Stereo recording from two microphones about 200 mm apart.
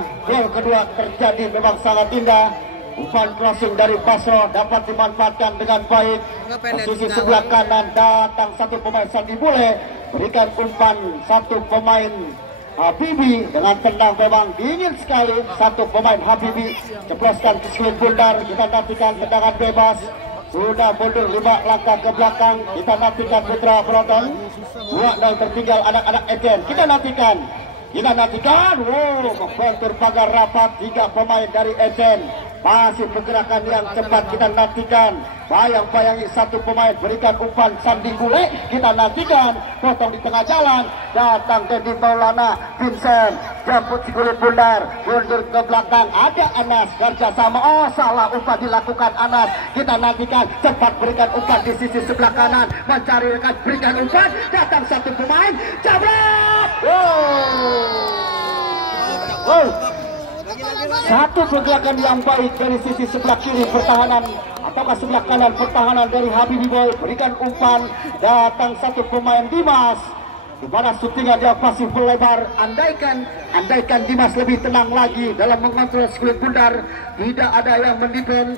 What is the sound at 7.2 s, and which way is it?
A man's voice, 35° left (ahead or behind).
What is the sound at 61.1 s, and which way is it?
A man's voice, 35° left (ahead or behind).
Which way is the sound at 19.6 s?
35° left (ahead or behind).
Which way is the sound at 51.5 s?
45° left (ahead or behind).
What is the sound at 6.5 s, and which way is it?
Speech, 55° left (ahead or behind).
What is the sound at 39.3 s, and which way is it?
A man's voice, 30° left (ahead or behind).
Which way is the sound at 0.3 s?
35° left (ahead or behind).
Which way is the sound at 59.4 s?
40° left (ahead or behind).